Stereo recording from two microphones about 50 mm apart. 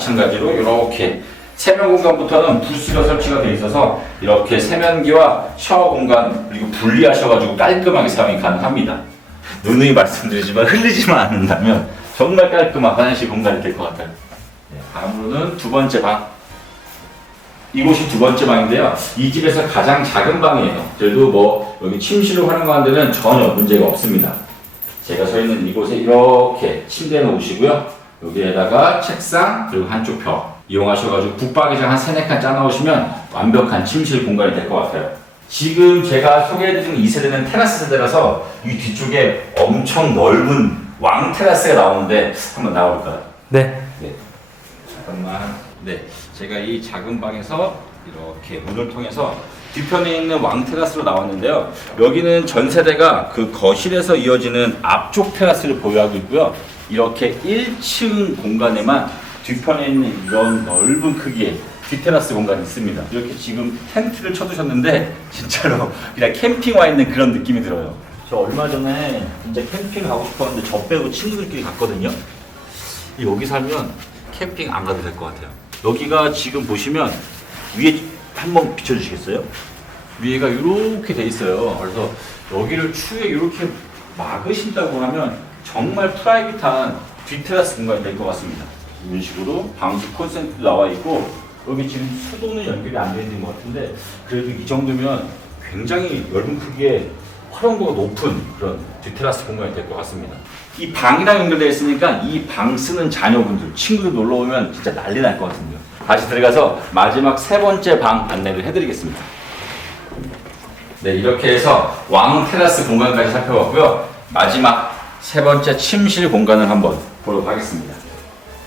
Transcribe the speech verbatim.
마찬가지로 이렇게 세면 공간부터는 부스가 설치가 되어 있어서 이렇게 세면기와 샤워 공간 그리고 분리하셔가지고 깔끔하게 사용이 가능합니다. 누누이 말씀드리지만 흘리지만 않는다면 정말 깔끔한 화장실 공간이 될 것 같아요. 네, 다음으로는 두 번째 방. 이곳이 두 번째 방인데요. 이 집에서 가장 작은 방이에요. 그래도 뭐 여기 침실을 활용하는 데는 전혀 문제가 없습니다. 제가 서 있는 이곳에 이렇게 침대 놓으시고요. 여기에다가 책상 그리고 한쪽 벽 이용하셔가지고 붙박이장 한 세네 칸 짜놓으시면 완벽한 침실 공간이 될 것 같아요. 지금 제가 소개해드리는 이 세대는 테라스 세대라서 이 뒤쪽에 엄청 넓은 왕 테라스가 나오는데 한번 나와볼까요? 네. 네. 잠깐만. 네. 제가 이 작은 방에서 이렇게 문을 통해서 뒤편에 있는 왕 테라스로 나왔는데요. 여기는 전 세대가 그 거실에서 이어지는 앞쪽 테라스를 보유하고 있고요. 이렇게 일 층 공간에만 뒤편에 있는 이런 넓은 크기의 뒤테라스 공간이 있습니다. 이렇게 지금 텐트를 쳐두셨는데 진짜로 그냥 캠핑 와 있는 그런 느낌이 들어요. 저 얼마 전에 진짜 캠핑 가고 싶었는데 저 빼고 친구들끼리 갔거든요. 여기 살면 캠핑 안 가도 될 것 같아요. 여기가 지금 보시면 위에 한번 비춰주시겠어요? 위에가 이렇게 돼 있어요. 그래서 여기를 추위에 이렇게 막으신다고 하면 정말 프라이빗한 뒤테라스 공간이 될 것 같습니다. 이런 식으로 방수 콘센트도 나와 있고 여기 지금 수도는 연결이 안 되어 있는 것 같은데 그래도 이 정도면 굉장히 넓은 크기의 활용도가 높은 그런 뒤테라스 공간이 될 것 같습니다. 이 방이랑 연결되어 있으니까 이 방 쓰는 자녀분들, 친구들 놀러 오면 진짜 난리 날 것 같은데요. 다시 들어가서 마지막 세 번째 방 안내를 해드리겠습니다. 네, 이렇게 해서 왕 테라스 공간까지 살펴봤고요. 마지막 세 번째 침실 공간을 한번 보러 가겠습니다.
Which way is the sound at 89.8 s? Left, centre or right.
Centre.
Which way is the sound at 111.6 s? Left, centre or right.
Centre.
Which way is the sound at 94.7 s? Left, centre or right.
Centre.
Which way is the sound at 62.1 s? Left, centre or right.
Centre.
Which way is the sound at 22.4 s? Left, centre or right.
Centre.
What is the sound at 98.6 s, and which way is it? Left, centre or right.
Speech, left.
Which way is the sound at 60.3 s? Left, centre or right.
Centre.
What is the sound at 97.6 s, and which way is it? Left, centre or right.
Speech, left.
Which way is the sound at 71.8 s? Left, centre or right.
Right.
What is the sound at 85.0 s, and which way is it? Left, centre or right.
A man's voice, centre.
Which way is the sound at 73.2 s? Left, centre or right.
Centre.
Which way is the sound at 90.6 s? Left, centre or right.
Centre.